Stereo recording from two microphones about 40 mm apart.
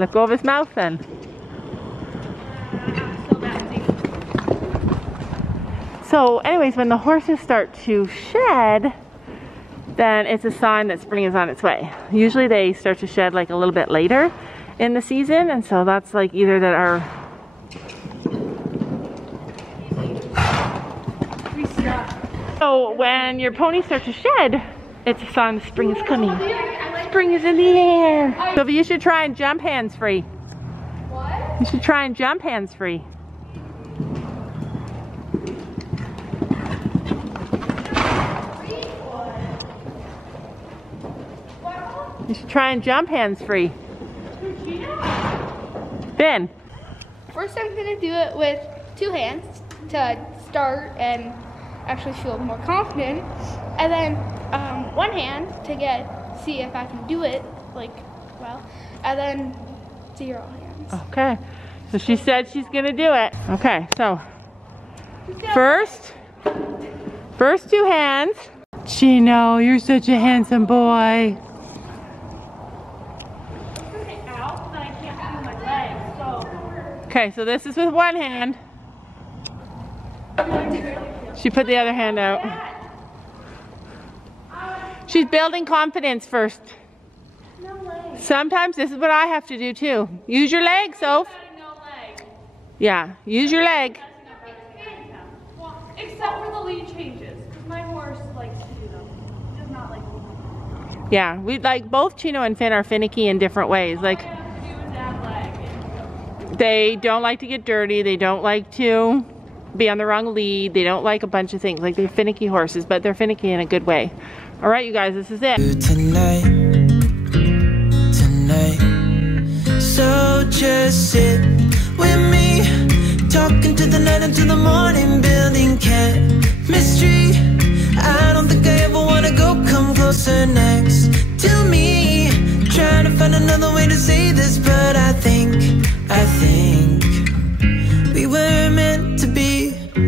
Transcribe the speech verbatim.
Let's go of his mouth then. So anyways, when the horses start to shed, then it's a sign that spring is on its way. Usually they start to shed like a little bit later in the season, and so that's like either that our so when your ponies start to shed, it's a sign that spring is coming. Spring is in the air. So you should try and jump hands free. What? You should try and jump hands free. You should try and jump hands free. Ben. First I'm gonna do it with two hands to start and actually feel more confident, and then um, one hand to get see if I can do it like well, and then zero hands. Okay, so she said she's gonna do it. Okay, so first, first two hands. Chino, you're such a handsome boy. Okay, so this is with one hand. She put the other hand out. She's building confidence first. No legs. Sometimes this is what I have to do too. Use your leg, Soph. No leg. Yeah, use your leg. Well, except for the lead changes. My horse likes to do them. He does not like them. Yeah, we like both Chino and Finn are finicky in different ways. Like they don't like to get dirty. They don't like to be on the wrong lead. They don't like a bunch of things. Like they're finicky horses, but they're finicky in a good way. All right, you guys, this is it. Tonight, tonight. So just sit with me, talking to the night until the morning, building chemistry. I don't think I ever wanna go come closer next to me. Trying to find another way to say this, but I think, I think we were meant to be.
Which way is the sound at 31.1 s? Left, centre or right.
Centre.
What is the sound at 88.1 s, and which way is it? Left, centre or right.
A woman's voice, left.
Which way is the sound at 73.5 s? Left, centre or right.
Left.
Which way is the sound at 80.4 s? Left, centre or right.
Centre.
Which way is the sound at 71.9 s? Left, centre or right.
Left.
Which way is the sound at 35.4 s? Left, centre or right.
Centre.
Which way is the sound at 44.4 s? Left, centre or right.
Left.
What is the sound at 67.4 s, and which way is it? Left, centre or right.
Speech, centre.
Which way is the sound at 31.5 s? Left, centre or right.
Left.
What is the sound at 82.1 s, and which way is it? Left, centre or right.
A woman's voice, left.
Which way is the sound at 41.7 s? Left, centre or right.
Centre.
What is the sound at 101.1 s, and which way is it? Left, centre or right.
Speech, left.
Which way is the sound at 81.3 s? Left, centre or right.
Centre.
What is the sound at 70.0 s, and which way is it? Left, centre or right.
A woman's voice, centre.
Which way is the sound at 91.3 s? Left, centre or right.
Centre.